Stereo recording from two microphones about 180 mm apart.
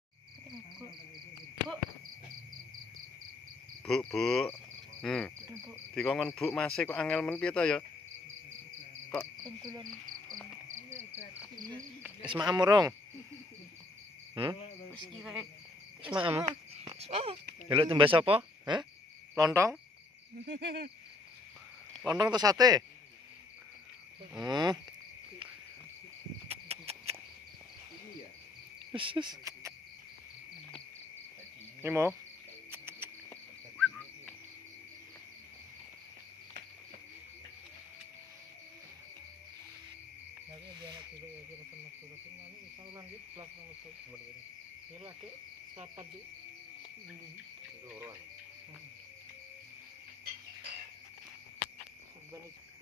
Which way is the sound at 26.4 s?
35° right (ahead or behind).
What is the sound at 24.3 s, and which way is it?
Speech, 25° right (ahead or behind).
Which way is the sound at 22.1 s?
20° right (ahead or behind).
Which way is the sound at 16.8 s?
35° right (ahead or behind).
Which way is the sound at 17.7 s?
30° right (ahead or behind).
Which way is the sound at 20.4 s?
70° right (ahead or behind).